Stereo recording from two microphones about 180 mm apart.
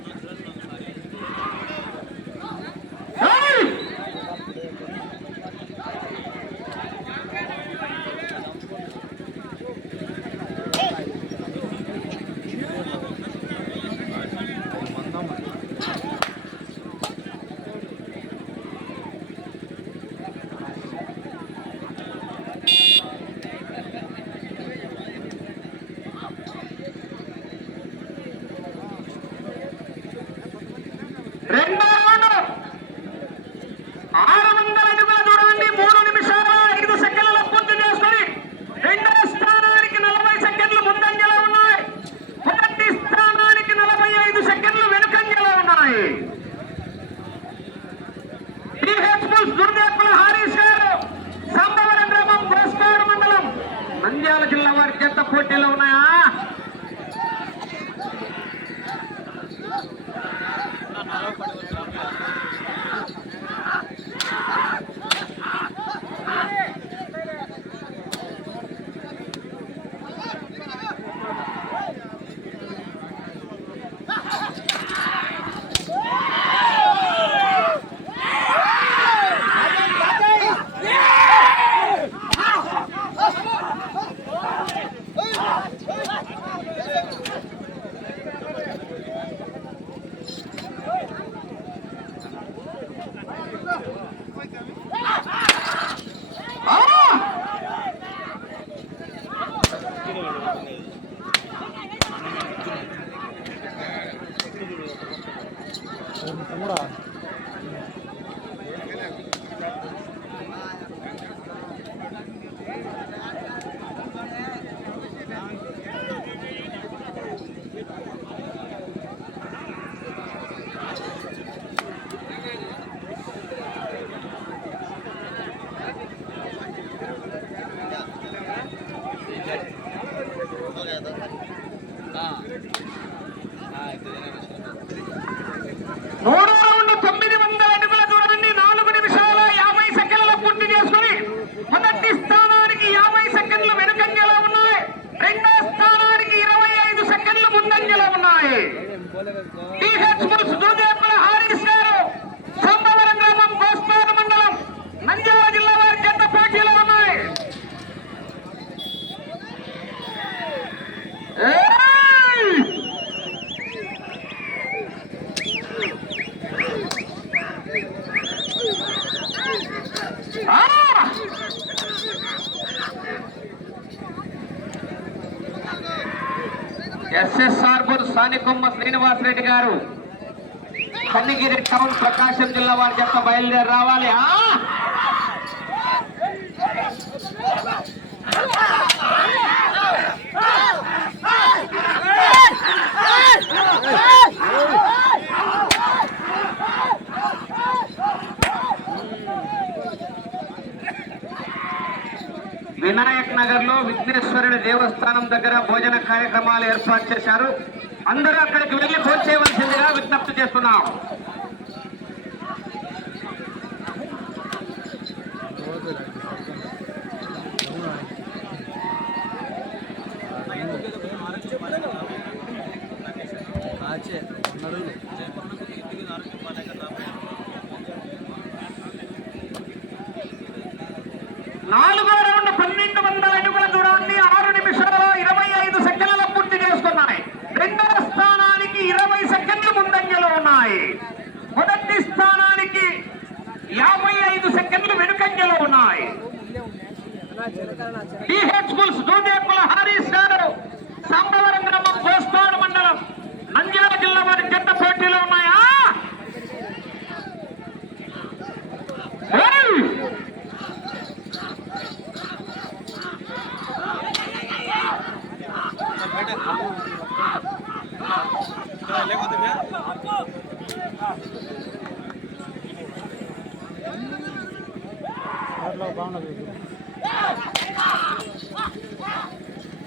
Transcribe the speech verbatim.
SSR బుర్ Sanikomma Srinivas Reddy గారు Kannigiri town ప్రకాశం జిల్లా వారి జత బయలుదేరి రావాలి. వినాయక్ నగర్ లో విఘ్నేశ్వరుడి దేవస్థానం దగ్గర భోజన కార్యక్రమాలు ఏర్పాటు చేశారు. అందరూ అక్కడికి వెళ్లి భోజనం చేయవలసిందిగా విజ్ఞప్తి చేస్తున్నాం. నాలుగో రౌండ్ పన్నెండు వందల అడుగుల దూరాన్ని ఆరు నిమిషాల ఇరవై ఐదు సెకండ్ల పూర్తి చేసుకున్నాయి. రెండవ స్థానానికి ఇరవై సెకండ్లు ముందంజలో ఉన్నాయి. మొదటి స్థానానికి యాభై ఐదు సెకండ్లు వెనుకంజలో ఉన్నాయి. డిహెచ్ బుల్స్ దూదేకుల హారీస్ గారు సంబవరం గ్రామం కోస్పాడు మండలం నంద్యాల జిల్లా వారి జత పోటీలో ఉన్నాయా? బాగున్నది.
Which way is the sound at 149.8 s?
70° right (ahead or behind).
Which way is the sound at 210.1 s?
90° left.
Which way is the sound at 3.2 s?
90° left.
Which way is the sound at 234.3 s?
65° left (ahead or behind).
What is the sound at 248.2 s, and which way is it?
A man's voice, 70° left (ahead or behind).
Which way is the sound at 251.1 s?
75° left (ahead or behind).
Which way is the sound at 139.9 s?
70° right (ahead or behind).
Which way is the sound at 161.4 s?
70° right (ahead or behind).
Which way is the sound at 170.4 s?
70° right (ahead or behind).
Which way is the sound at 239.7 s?
80° left.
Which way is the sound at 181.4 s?
20° right (ahead or behind).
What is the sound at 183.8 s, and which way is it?
Speech, 50° right (ahead or behind).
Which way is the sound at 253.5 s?
90° left.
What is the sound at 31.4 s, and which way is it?
Sheep, 90° left.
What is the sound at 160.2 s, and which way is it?
Vehicle, centre (ahead or behind).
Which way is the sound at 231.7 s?
85° left.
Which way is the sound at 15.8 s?
25° left (ahead or behind).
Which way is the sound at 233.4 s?
85° left.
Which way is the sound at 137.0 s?
70° right (ahead or behind).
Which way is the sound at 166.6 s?
5° left (ahead or behind).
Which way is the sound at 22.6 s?
60° left (ahead or behind).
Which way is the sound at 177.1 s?
70° right (ahead or behind).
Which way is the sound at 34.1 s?
90° left.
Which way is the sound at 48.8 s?
90° left.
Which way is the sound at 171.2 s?
Centre (ahead or behind).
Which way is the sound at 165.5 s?
10° right (ahead or behind).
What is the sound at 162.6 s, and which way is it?
Wild animals, 10° right (ahead or behind).